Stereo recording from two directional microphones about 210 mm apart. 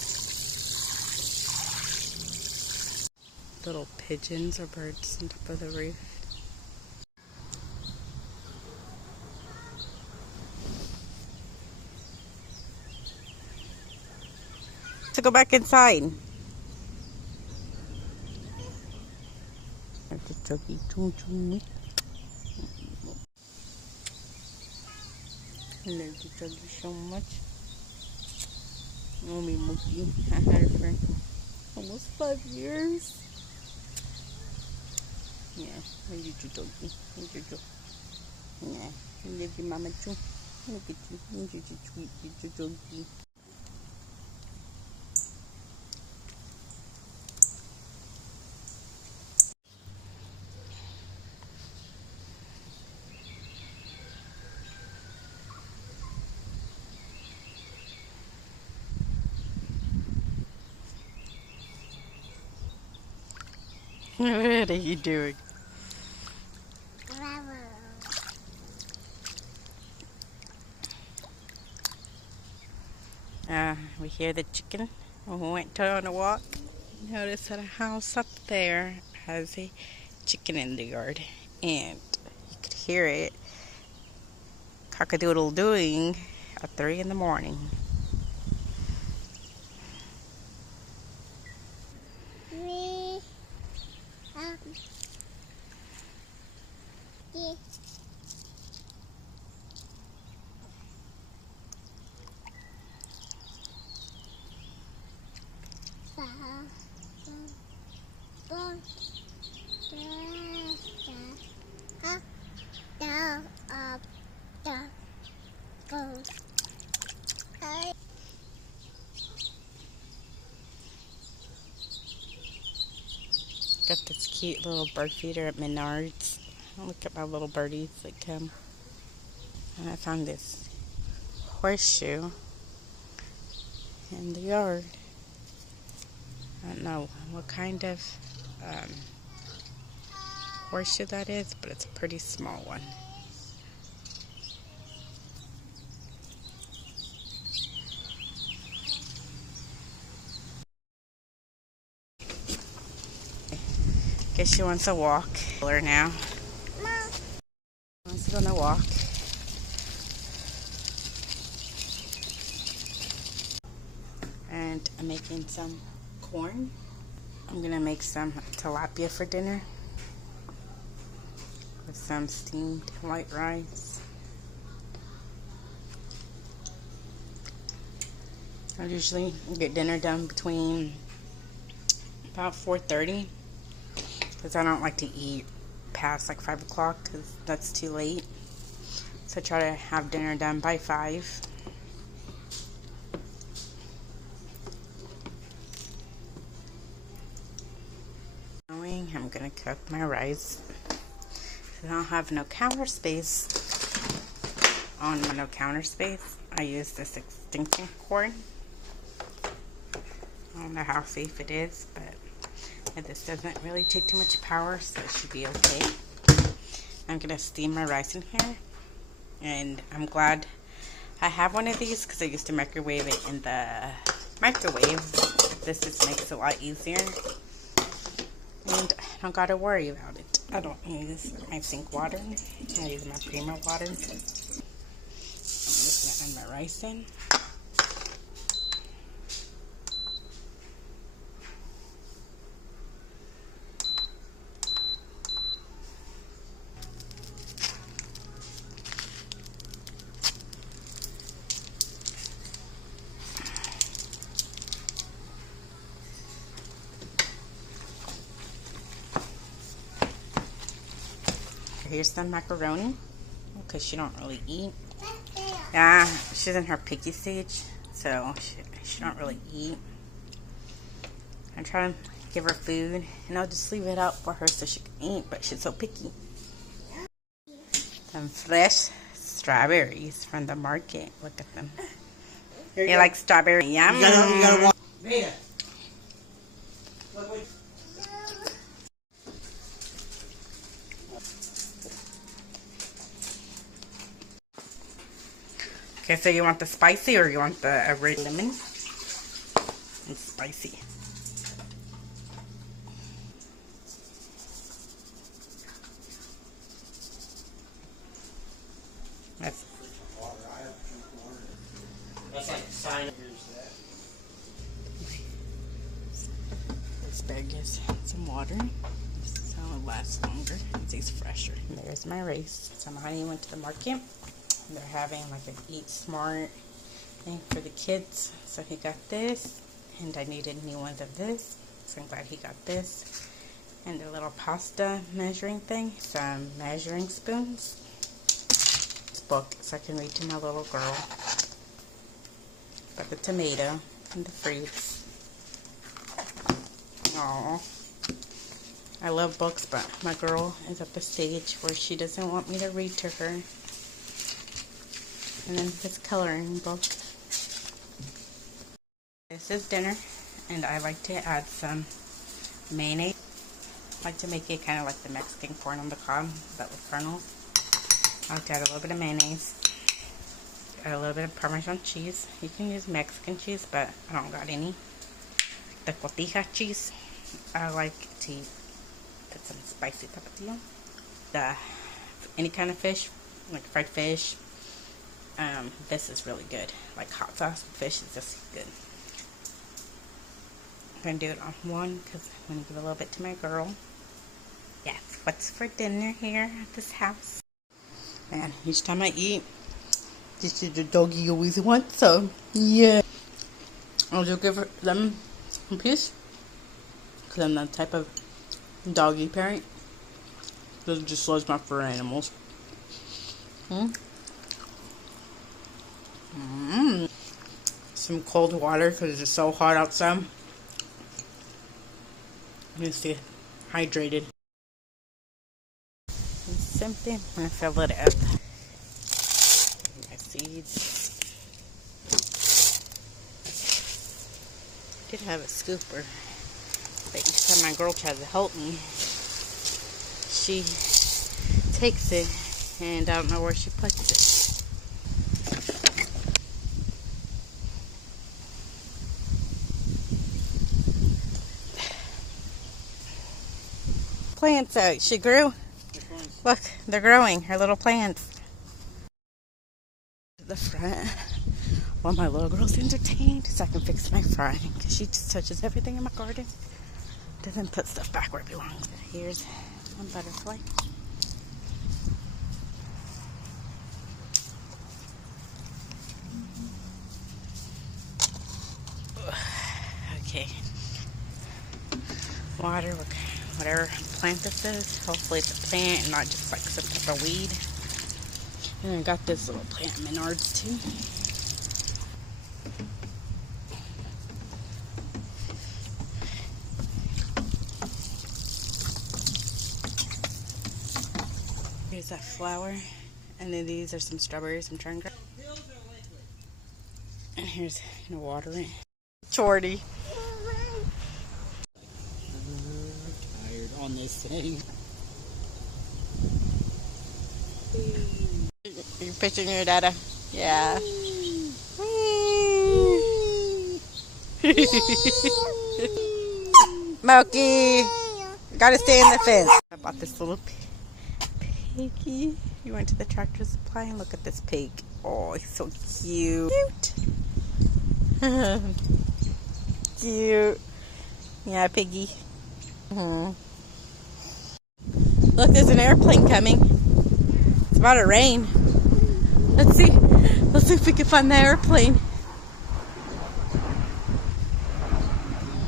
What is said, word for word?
Little pigeons or birds on top of the roof. To go back inside. I love the doggy so much. Oh, me Mookie. I had her for almost five years. Yeah, I love you, doggy. I love you. Yeah, I love you, mama too. Look at you. I love you, sweet little doggy. What are you doing? Uh, we hear the chicken. We went on a walk. Notice that a house up there has a chicken in the yard. And you could hear it cock-a-doodle doing at three in the morning. Got this cute little bird feeder at Menards. Look at my little birdies that come. And I found this horseshoe in the yard. I don't know what kind of um, horseshoe that is, but it's a pretty small one. Guess she wants a walk. Her now. Mom. Wants to go on a walk. And I'm making some corn. I'm gonna make some tilapia for dinner with some steamed white rice. I usually get dinner done between about four thirty because I don't like to eat past like five o'clock because that's too late. So I try to have dinner done by five. I'm gonna cook my rice. I don't have no counter space on my no counter space. I use this extension cord. I don't know how safe it is, but this doesn't really take too much power, so it should be okay. I'm gonna steam my rice in here, and I'm glad I have one of these because I used to microwave it in the microwave. This just makes it a lot easier. And I don't gotta worry about it. I don't use my sink water. I use my Primo water. I'm just gonna add my rice in. Here's some macaroni because she don't really eat. Yeah, she's in her picky stage, so she, she don't really eat. I try to give her food, and I'll just leave it out for her so she can eat, but she's so picky. Some fresh strawberries from the market. Look at them. You they like strawberry. Yum. You gotta, you gotta walk. Okay, so you want the spicy or you want the uh, red lemon and spicy? That's, That's like a sign of asparagus, some water, so it'll last longer and tastes fresher. And there's my rice. So my honey went to the market. They're having like an Eat Smart thing for the kids. So he got this, and I needed new ones of this. So I'm glad he got this. And the little pasta measuring thing, some measuring spoons. This book so I can read to my little girl. Got the tomato and the fruits. Aww. I love books, but my girl is at the stage where she doesn't want me to read to her. And then this coloring book. This is dinner, and I like to add some mayonnaise. I like to make it kind of like the Mexican corn on the cob, but with kernels. I like to add a little bit of mayonnaise, add a little bit of Parmesan cheese. You can use Mexican cheese, but I don't got any. The cotija cheese. I like to put some spicy tapatio. The any kind of fish, like fried fish. Um, this is really good. Like hot sauce with fish is just good. I'm going to do it on one because I'm going to give a little bit to my girl. Yes, what's for dinner here at this house? Man, each time I eat, this is the doggy always wants some. Yeah. I'll just give her, them a piece. Because I'm that type of doggy parent that just loves my fur animals. Hmm? Mmm. Some cold water because it's so hot outside. I'm gonna stay hydrated. It's empty. I'm gonna fill it up. My seeds. I did have a scooper, but each time my girl tries to help me, she takes it and I don't know where she puts it. Plants out. She grew. Look, they're growing. Her little plants. The front while my little girl's entertained so I can fix my frying because she just touches everything in my garden. Doesn't put stuff back where it belongs. Here's my butterfly. Okay. Water. Whatever plant this is, hopefully it's a plant and not just like some type of weed. And I got this little plant Menards too. Here's that flower, and then these are some strawberries I'm trying to grow. And here's gonna water it. Chordy. On this thing. Are you fishing your dada? Yeah. Moki! Gotta stay in the fence. I bought this little piggy. You went to the Tractor Supply and look at this pig. Oh, he's so cute. Cute. Cute. Yeah, piggy. Mm-hmm. Look, there's an airplane coming. It's about to rain. Let's see. Let's see if we can find the airplane.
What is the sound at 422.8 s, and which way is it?
Speech, 5° right (ahead or behind).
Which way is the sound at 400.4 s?
10° left (ahead or behind).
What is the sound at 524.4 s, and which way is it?
Speech, 5° right (ahead or behind).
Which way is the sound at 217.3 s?
Centre (ahead or behind).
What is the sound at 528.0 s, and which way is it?
Baby cry, 5° right (ahead or behind).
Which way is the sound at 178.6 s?
10° left (ahead or behind).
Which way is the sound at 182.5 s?
5° left (ahead or behind).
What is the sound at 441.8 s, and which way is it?
Speech, centre (ahead or behind).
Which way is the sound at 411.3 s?
10° left (ahead or behind).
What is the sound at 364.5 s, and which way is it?
Speech, 30° left (ahead or behind).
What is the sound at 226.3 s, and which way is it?
Speech, 5° right (ahead or behind).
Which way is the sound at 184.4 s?
Centre (ahead or behind).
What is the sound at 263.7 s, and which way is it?
Speech, 15° left (ahead or behind).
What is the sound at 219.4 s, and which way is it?
Speech, centre (ahead or behind).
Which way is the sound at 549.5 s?
5° left (ahead or behind).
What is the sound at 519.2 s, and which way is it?
Speech, 10° right (ahead or behind).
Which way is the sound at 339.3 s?
20° left (ahead or behind).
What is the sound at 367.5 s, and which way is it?
Cutlery, 15° right (ahead or behind).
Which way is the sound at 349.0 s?
20° left (ahead or behind).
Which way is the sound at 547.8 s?
5° right (ahead or behind).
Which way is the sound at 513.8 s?
30° right (ahead or behind).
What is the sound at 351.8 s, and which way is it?
Speech, 20° left (ahead or behind).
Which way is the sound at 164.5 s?
10° left (ahead or behind).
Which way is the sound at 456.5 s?
Centre (ahead or behind).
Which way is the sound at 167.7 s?
10° left (ahead or behind).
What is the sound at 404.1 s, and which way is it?
Speech, 10° left (ahead or behind).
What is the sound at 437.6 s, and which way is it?
Speech, centre (ahead or behind).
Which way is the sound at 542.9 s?
15° right (ahead or behind).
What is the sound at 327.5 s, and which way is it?
Speech, 15° left (ahead or behind).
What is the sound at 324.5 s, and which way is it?
Speech, 25° left (ahead or behind).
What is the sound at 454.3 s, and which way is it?
Speech, 10° left (ahead or behind).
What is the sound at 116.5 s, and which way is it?
Drip, 15° right (ahead or behind).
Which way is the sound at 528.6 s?
Centre (ahead or behind).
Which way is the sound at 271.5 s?
10° left (ahead or behind).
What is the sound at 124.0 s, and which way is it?
Speech, 10° left (ahead or behind).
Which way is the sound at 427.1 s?
5° right (ahead or behind).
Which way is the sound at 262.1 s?
25° left (ahead or behind).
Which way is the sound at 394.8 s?
45° left (ahead or behind).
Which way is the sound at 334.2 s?
15° left (ahead or behind).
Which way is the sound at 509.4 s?
Centre (ahead or behind).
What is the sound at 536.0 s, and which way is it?
Speech, centre (ahead or behind).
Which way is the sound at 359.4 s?
20° left (ahead or behind).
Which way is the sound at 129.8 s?
Centre (ahead or behind).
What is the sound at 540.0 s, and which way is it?
Speech, 10° right (ahead or behind).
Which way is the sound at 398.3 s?
15° left (ahead or behind).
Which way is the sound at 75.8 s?
Centre (ahead or behind).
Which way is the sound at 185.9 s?
10° left (ahead or behind).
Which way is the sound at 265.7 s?
10° left (ahead or behind).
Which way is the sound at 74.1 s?
30° left (ahead or behind).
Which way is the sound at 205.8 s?
45° left (ahead or behind).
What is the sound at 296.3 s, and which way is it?
Speech, 35° left (ahead or behind).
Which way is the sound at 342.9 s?
20° left (ahead or behind).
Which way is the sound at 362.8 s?
10° left (ahead or behind).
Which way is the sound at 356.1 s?
20° left (ahead or behind).